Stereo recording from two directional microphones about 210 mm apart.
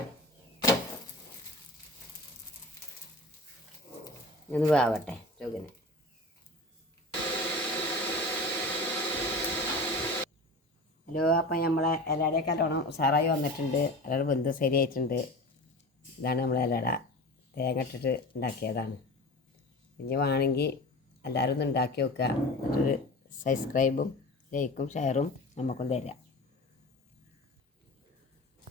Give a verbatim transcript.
ഒന്ന് വേവട്ടെ ചുവന്. ഹലോ, അപ്പം നമ്മളെ ഇലടയൊക്കെ നല്ലോണം ഉഷാറായി വന്നിട്ടുണ്ട്. ഇലയുടെ ബന്ധം ശരിയായിട്ടുണ്ട്. ഇതാണ് നമ്മളെ ഇലട, തേങ്ങ ഇട്ടിട്ട് ഉണ്ടാക്കിയതാണ്. ഇനി വേണമെങ്കിൽ എല്ലാവരും ഒന്ന് ഉണ്ടാക്കി വെക്കുക. എന്നിട്ടൊരു സബ്സ്ക്രൈബും ലൈക്കും ഷെയറും നമുക്കും തരാം.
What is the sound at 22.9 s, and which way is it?
Speech, 40° left (ahead or behind).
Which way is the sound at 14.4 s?
40° left (ahead or behind).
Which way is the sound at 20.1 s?
50° left (ahead or behind).